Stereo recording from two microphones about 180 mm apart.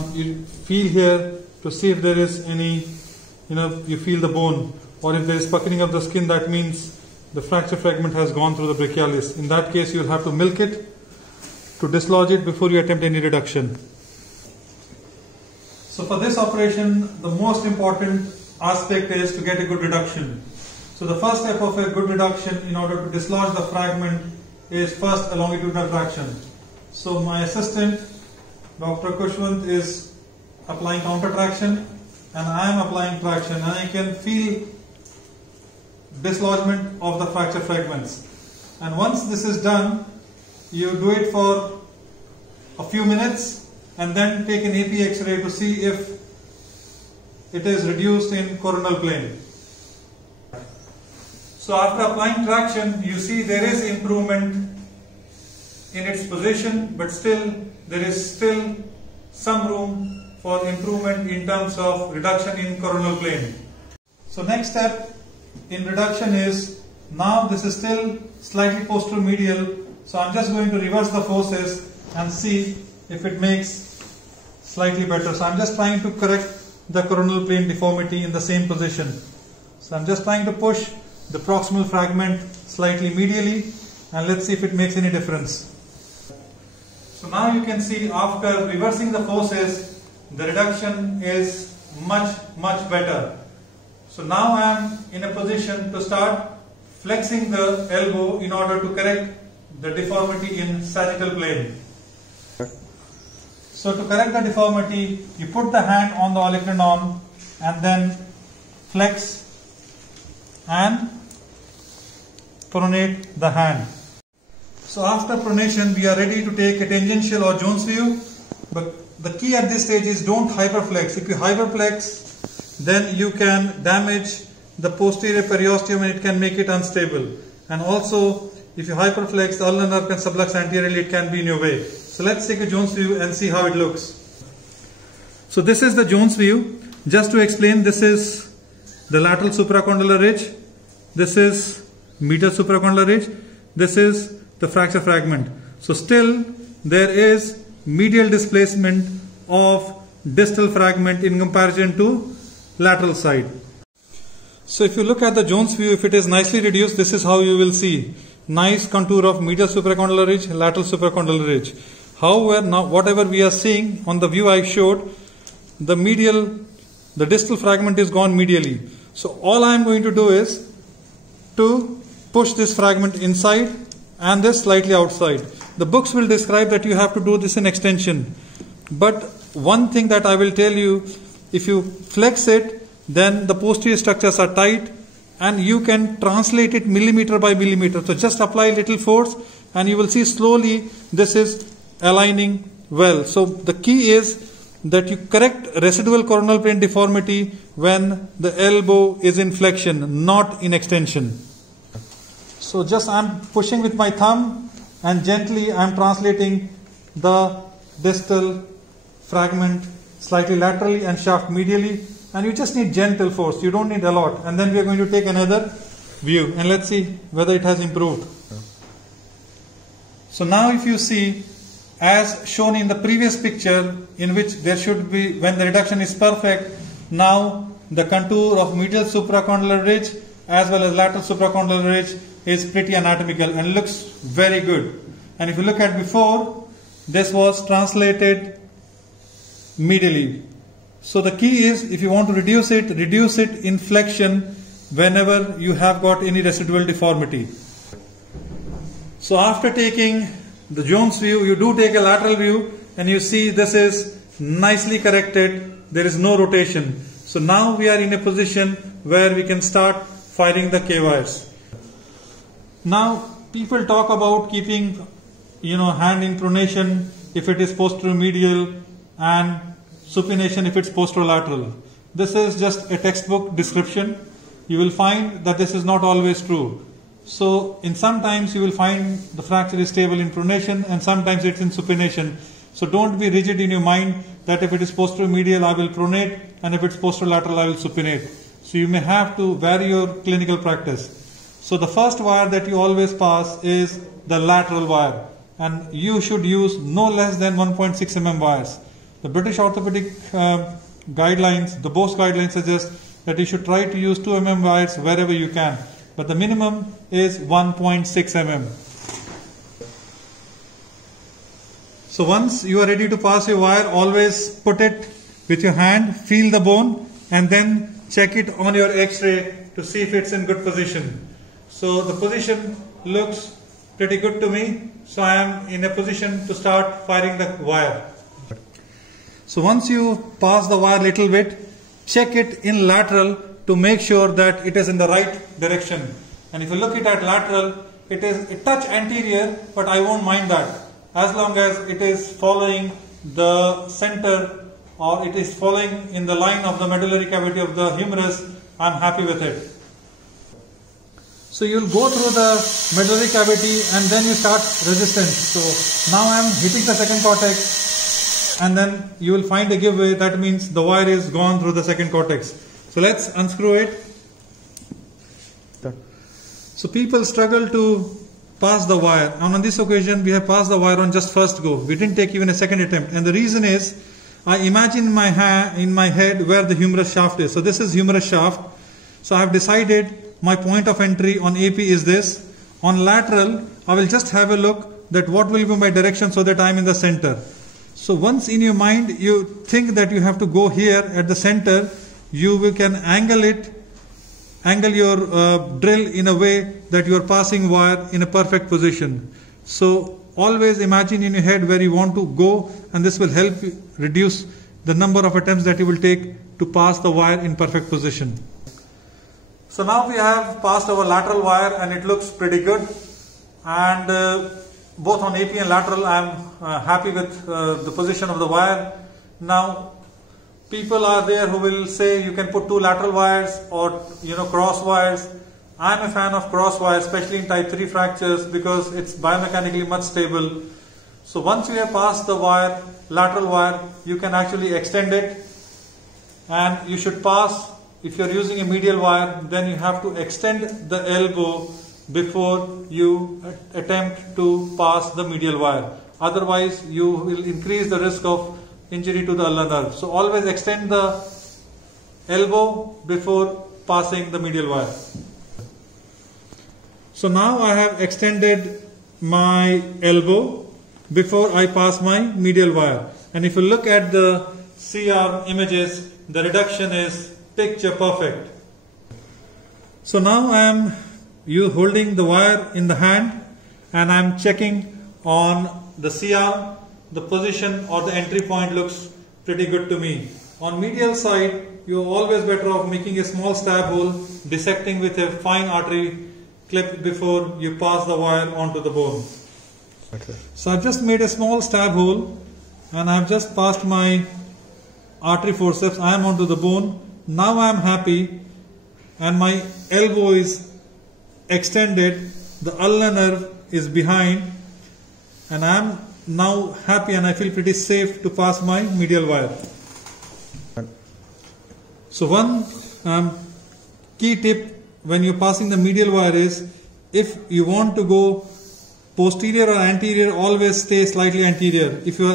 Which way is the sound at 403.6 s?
60° right (ahead or behind).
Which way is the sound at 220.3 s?
45° left (ahead or behind).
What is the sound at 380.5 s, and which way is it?
A man's voice, 50° right (ahead or behind).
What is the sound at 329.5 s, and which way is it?
A man's voice, 55° right (ahead or behind).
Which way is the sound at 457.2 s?
50° right (ahead or behind).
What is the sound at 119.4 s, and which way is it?
A man's voice, 15° right (ahead or behind).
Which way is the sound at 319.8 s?
40° right (ahead or behind).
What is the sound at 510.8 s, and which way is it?
Speech, centre (ahead or behind).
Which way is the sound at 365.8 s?
Centre (ahead or behind).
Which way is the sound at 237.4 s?
45° left (ahead or behind).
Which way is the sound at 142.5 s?
75° left (ahead or behind).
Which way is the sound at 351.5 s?
30° right (ahead or behind).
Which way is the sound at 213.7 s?
5° right (ahead or behind).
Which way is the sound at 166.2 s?
30° right (ahead or behind).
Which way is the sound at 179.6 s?
30° right (ahead or behind).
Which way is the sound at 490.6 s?
35° right (ahead or behind).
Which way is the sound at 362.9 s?
50° right (ahead or behind).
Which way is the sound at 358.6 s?
25° right (ahead or behind).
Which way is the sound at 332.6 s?
55° right (ahead or behind).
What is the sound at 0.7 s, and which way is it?
A man's voice, 30° left (ahead or behind).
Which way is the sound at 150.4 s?
75° left (ahead or behind).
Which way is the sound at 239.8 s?
40° left (ahead or behind).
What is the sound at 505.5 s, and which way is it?
A man's voice, 40° right (ahead or behind).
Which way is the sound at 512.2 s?
35° right (ahead or behind).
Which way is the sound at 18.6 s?
15° right (ahead or behind).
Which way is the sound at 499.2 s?
35° right (ahead or behind).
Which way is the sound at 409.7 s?
20° right (ahead or behind).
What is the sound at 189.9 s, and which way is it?
A man's voice, 30° right (ahead or behind).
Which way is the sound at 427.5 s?
20° right (ahead or behind).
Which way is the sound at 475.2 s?
50° right (ahead or behind).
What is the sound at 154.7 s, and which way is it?
A man's voice, 30° right (ahead or behind).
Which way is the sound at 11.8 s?
25° left (ahead or behind).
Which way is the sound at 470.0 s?
50° right (ahead or behind).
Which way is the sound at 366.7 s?
55° right (ahead or behind).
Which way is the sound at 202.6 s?
25° right (ahead or behind).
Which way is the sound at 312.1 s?
40° right (ahead or behind).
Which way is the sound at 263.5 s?
30° right (ahead or behind).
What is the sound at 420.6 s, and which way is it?
A man's voice, 30° right (ahead or behind).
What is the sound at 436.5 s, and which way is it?
Speech, 30° right (ahead or behind).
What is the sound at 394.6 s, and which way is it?
A man's voice, 55° right (ahead or behind).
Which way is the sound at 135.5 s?
75° left (ahead or behind).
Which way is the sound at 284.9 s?
35° right (ahead or behind).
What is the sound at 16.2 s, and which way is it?
A man's voice, 15° right (ahead or behind).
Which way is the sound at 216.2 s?
40° right (ahead or behind).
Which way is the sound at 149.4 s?
75° left (ahead or behind).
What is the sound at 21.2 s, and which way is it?
A man's voice, 15° right (ahead or behind).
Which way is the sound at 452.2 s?
30° right (ahead or behind).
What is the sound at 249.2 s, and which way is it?
A man's voice, 55° left (ahead or behind).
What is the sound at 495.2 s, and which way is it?
Speech, 35° right (ahead or behind).